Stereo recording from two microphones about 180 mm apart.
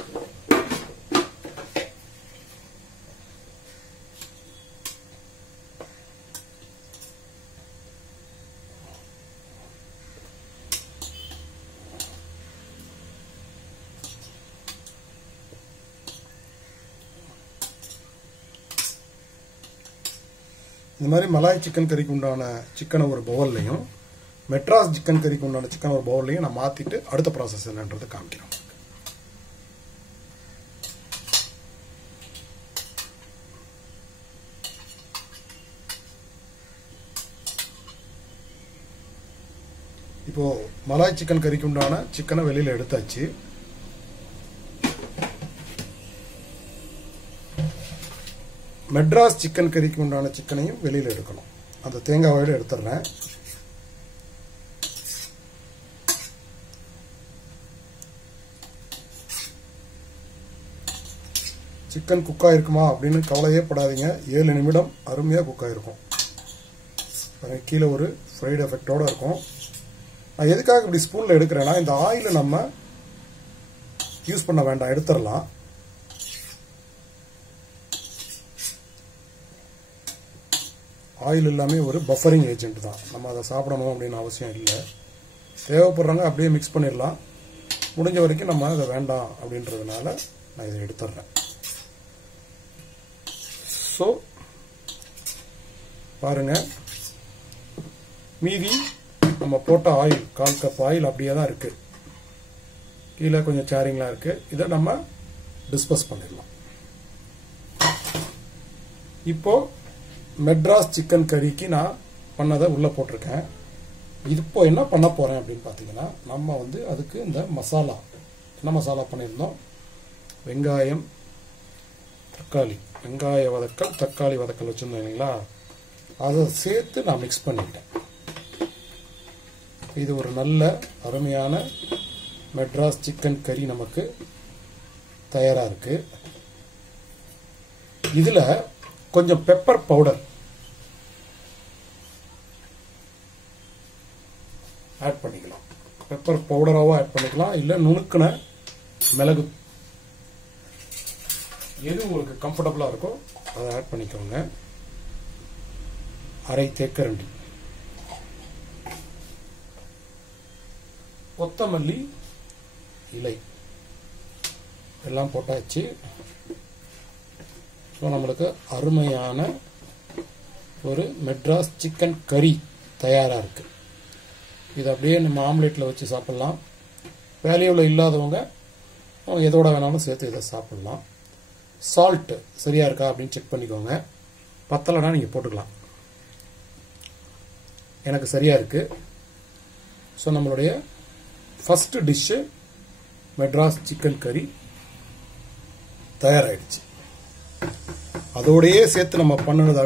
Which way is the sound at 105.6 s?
25° right (ahead or behind).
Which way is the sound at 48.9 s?
10° right (ahead or behind).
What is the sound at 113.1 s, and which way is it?
Speech, 20° right (ahead or behind).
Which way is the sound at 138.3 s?
20° right (ahead or behind).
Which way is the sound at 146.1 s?
5° right (ahead or behind).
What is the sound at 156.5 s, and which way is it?
Speech, 10° right (ahead or behind).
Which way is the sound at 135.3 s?
20° right (ahead or behind).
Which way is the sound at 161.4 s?
25° right (ahead or behind).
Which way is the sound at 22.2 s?
Centre (ahead or behind).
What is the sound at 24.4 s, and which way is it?
Speech, 10° right (ahead or behind).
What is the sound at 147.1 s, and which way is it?
Speech, 20° right (ahead or behind).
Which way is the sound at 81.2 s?
15° right (ahead or behind).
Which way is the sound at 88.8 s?
15° right (ahead or behind).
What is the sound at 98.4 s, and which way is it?
Speech, 10° right (ahead or behind).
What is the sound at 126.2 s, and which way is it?
Speech, 20° right (ahead or behind).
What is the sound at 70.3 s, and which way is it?
Speech, 15° right (ahead or behind).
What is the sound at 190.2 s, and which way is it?
Speech, 20° right (ahead or behind).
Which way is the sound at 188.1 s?
15° right (ahead or behind).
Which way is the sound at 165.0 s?
20° right (ahead or behind).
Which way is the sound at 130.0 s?
20° right (ahead or behind).